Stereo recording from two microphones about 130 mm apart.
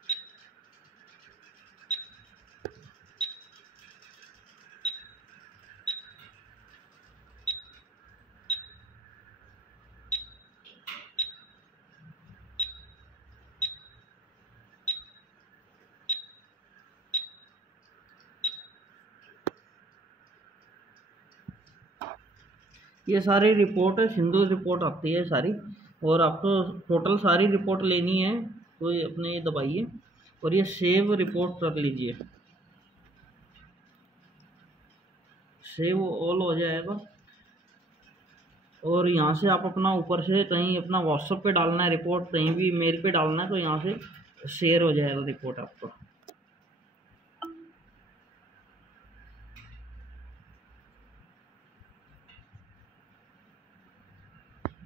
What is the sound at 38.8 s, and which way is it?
A man's voice, 20° right (ahead or behind).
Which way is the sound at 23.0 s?
35° right (ahead or behind).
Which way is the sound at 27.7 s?
10° right (ahead or behind).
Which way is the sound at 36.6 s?
15° right (ahead or behind).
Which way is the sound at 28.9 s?
60° right (ahead or behind).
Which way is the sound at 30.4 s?
15° right (ahead or behind).